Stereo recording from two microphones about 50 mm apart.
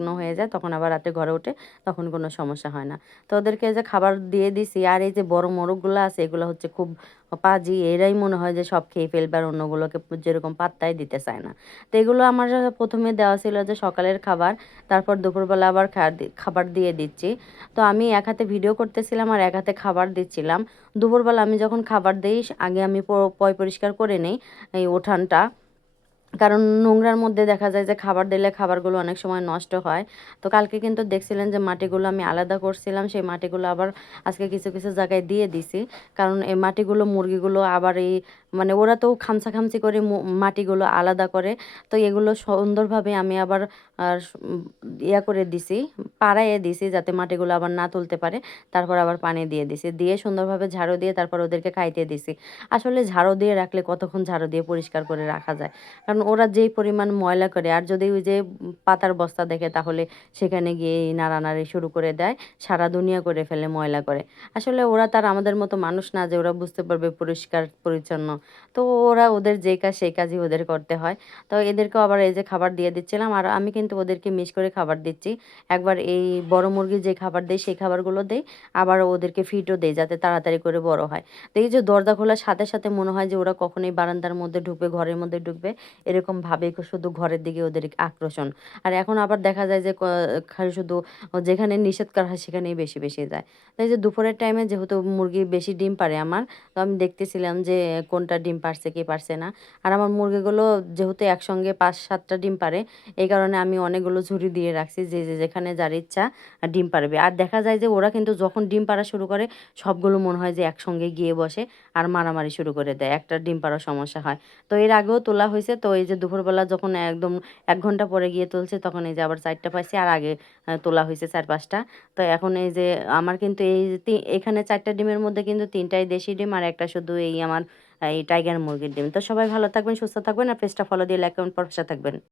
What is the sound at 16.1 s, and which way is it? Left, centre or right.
A woman's voice, left.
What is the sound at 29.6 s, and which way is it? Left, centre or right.
A woman's voice, centre.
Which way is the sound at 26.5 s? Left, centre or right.
Centre.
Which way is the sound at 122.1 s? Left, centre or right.
Left.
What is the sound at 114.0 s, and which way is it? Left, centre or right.
A woman's voice, centre.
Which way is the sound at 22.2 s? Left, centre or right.
Left.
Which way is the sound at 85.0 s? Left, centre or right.
Centre.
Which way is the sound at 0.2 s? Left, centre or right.
Left.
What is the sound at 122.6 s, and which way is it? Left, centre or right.
A woman's voice, left.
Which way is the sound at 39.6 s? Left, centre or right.
Centre.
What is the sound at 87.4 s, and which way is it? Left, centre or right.
A woman's voice, centre.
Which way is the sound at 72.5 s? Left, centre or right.
Centre.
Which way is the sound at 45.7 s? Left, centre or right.
Centre.